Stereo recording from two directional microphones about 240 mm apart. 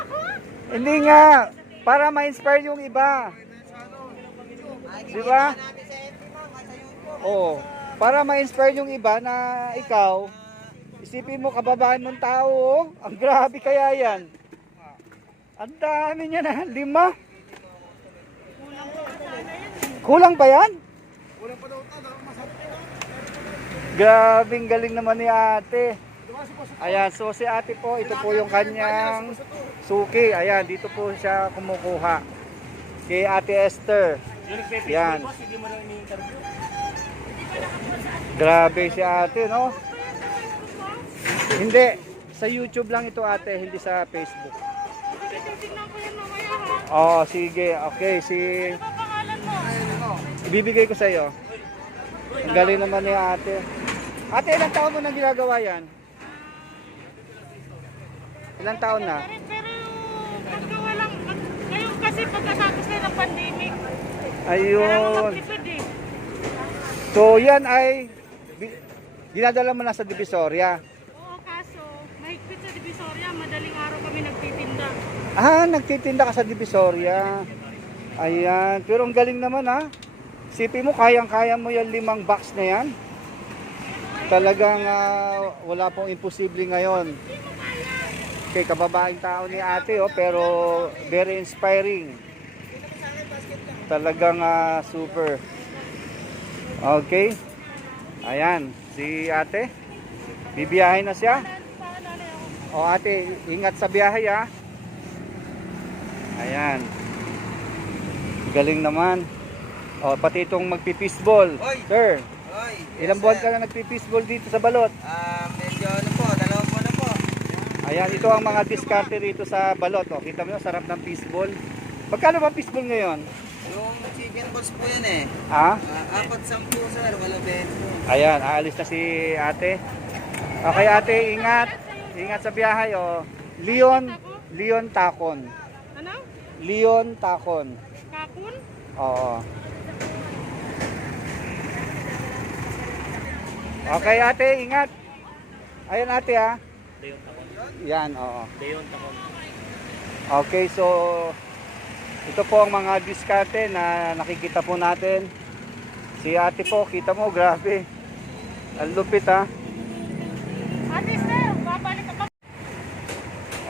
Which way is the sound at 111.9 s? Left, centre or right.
Right.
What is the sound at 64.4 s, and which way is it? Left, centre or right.
Speech, centre.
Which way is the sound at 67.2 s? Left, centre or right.
Centre.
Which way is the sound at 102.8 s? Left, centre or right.
Centre.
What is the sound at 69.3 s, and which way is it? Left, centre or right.
Speech, centre.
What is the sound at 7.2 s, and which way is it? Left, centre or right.
Speech, centre.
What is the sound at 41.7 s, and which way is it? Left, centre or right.
Speech, centre.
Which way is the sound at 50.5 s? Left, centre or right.
Right.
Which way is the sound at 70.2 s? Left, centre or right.
Centre.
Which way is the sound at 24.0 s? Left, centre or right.
Centre.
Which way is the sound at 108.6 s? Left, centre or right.
Centre.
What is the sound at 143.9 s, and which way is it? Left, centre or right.
Speech, centre.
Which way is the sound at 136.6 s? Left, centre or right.
Right.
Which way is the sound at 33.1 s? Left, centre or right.
Centre.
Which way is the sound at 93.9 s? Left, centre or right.
Centre.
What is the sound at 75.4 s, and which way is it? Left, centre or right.
Speech, centre.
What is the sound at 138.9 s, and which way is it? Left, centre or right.
Speech, centre.